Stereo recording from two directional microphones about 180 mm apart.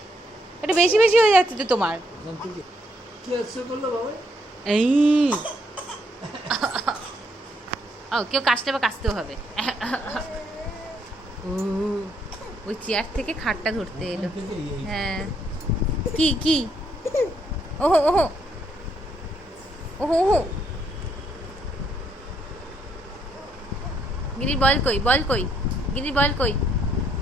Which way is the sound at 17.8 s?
10° left (ahead or behind).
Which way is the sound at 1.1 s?
5° right (ahead or behind).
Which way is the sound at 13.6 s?
Centre (ahead or behind).